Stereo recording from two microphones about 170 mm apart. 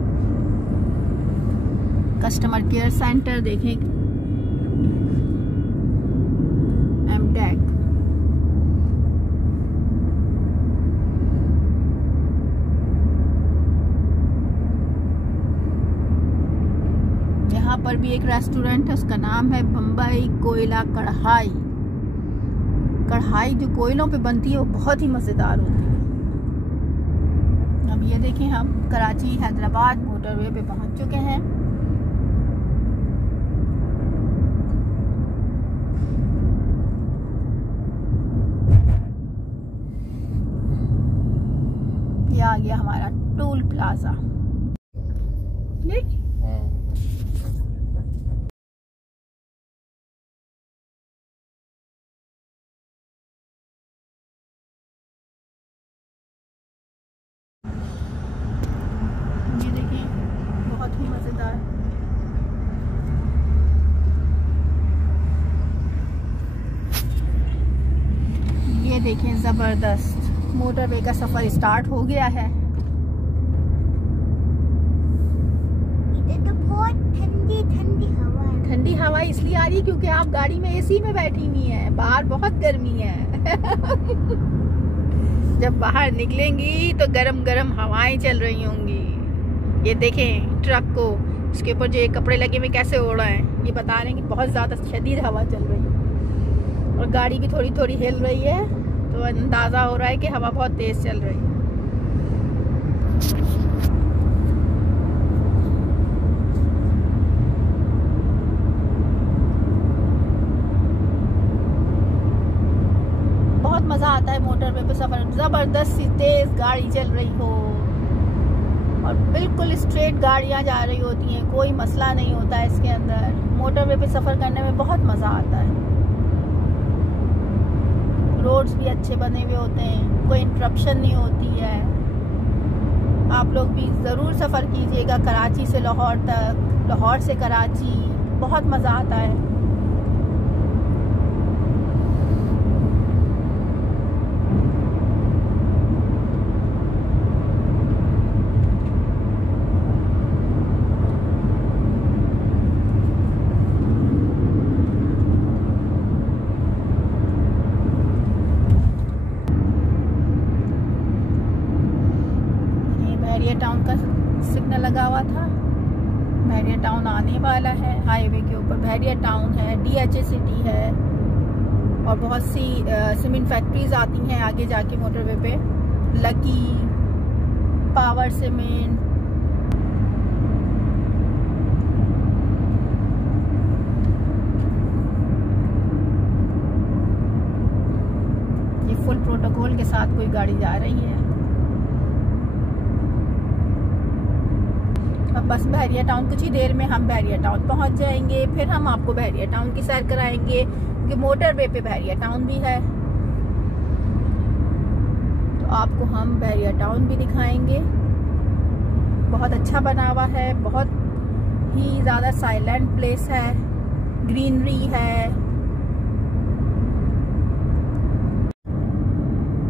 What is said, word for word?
Customer care centre देखें, MTech, यहाँ पर भी एक रेस्टोरेंट है, उसका नाम है बम्बई कोयला कढ़ाई। कढ़ाई जो कोयलों पे बनती है वो बहुत ही मजेदार होती है। अब ये देखें, हम कराची हैदराबाद मोटरवे पे पहुंच चुके हैं। ये आ गया हमारा टोल प्लाजा। मजेदार ये देखें, जबरदस्त मोटरवे का सफर स्टार्ट हो गया है। इधर तो बहुत ठंडी ठंडी हवा है। ठंडी हवा इसलिए आ रही है क्योंकि आप गाड़ी में एसी में बैठी हुई हैं, बाहर बहुत गर्मी है। जब बाहर निकलेंगी तो गरम गरम हवाएं चल रही होंगी। ये देखें ट्रक को, इसके ऊपर जो ये कपड़े लगे हुए कैसे ओढ़ा है, ये बता रहे हैं कि बहुत ज़्यादा शदीद हवा चल रही है और गाड़ी भी थोड़ी थोड़ी हिल रही है, तो अंदाज़ा हो रहा है कि हवा बहुत तेज़ चल रही है। बहुत मज़ा आता है मोटरवे पे सफ़र, ज़बरदस्त सी तेज़ गाड़ी चल रही हो और बिल्कुल स्ट्रेट गाड़ियां जा रही होती हैं, कोई मसला नहीं होता है इसके अंदर। मोटरवे पे सफ़र करने में बहुत मज़ा आता है। रोड्स भी अच्छे बने हुए होते हैं, कोई इंटरप्शन नहीं होती है। आप लोग भी ज़रूर सफ़र कीजिएगा कराची से लाहौर तक, लाहौर से कराची, बहुत मज़ा आता है। टाउन का सिग्नल लगा हुआ था, बहरिया टाउन आने वाला है। हाईवे के ऊपर बहरिया टाउन है, डीएचए सिटी है और बहुत सी सीमेंट फैक्ट्रीज आती हैं आगे जाके मोटरवे पे, लकी, पावर सीमेंट। ये फुल प्रोटोकॉल के साथ कोई गाड़ी जा रही है। अब बस बहरिया टाउन, कुछ ही देर में हम बहरिया टाउन पहुंच जाएंगे। फिर हम आपको बहरिया टाउन की सैर कराएंगे क्योंकि मोटरवे पे बहरिया टाउन भी है, तो आपको हम बहरिया टाउन भी दिखाएंगे। बहुत अच्छा बना हुआ है, बहुत ही ज़्यादा साइलेंट प्लेस है, ग्रीनरी है।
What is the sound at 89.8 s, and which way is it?
Speech, 5° right (ahead or behind).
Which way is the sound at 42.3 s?
15° right (ahead or behind).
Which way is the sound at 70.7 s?
20° right (ahead or behind).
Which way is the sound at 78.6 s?
20° right (ahead or behind).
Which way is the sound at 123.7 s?
20° right (ahead or behind).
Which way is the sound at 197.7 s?
30° right (ahead or behind).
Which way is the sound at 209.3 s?
20° right (ahead or behind).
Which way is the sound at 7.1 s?
20° right (ahead or behind).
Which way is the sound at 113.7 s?
20° right (ahead or behind).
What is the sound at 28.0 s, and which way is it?
Speech, 20° right (ahead or behind).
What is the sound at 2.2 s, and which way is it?
Speech, 25° right (ahead or behind).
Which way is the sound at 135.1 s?
20° right (ahead or behind).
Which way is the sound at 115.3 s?
20° right (ahead or behind).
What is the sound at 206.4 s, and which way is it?
Speech, 30° right (ahead or behind).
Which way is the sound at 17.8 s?
20° right (ahead or behind).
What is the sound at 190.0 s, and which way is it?
Speech, 25° right (ahead or behind).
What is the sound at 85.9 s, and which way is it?
Speech, 5° right (ahead or behind).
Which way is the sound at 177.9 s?
20° right (ahead or behind).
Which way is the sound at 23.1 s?
20° right (ahead or behind).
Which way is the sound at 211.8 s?
20° right (ahead or behind).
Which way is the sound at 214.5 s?
15° right (ahead or behind).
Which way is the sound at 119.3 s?
20° right (ahead or behind).